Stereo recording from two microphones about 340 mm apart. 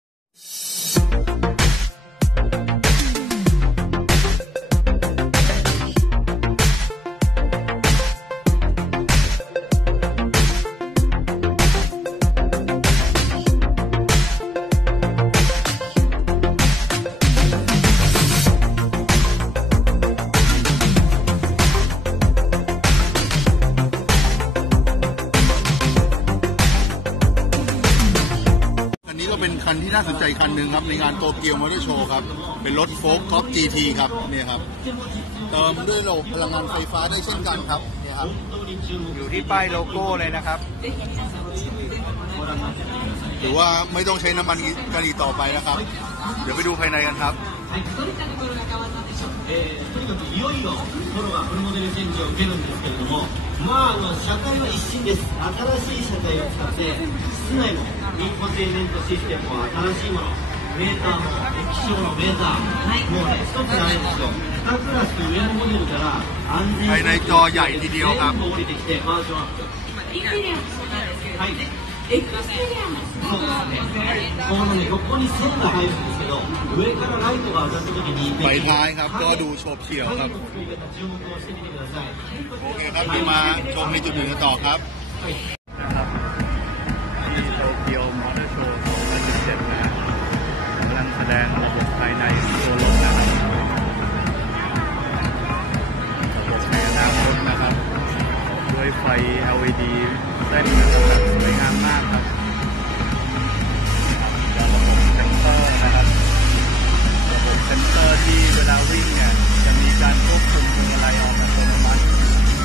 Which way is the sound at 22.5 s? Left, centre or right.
Centre.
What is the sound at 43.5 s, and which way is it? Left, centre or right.
Speech, centre.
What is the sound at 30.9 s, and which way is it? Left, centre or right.
Speech, centre.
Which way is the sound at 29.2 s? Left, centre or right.
Centre.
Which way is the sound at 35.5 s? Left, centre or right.
Centre.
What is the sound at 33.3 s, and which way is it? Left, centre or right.
Speech, centre.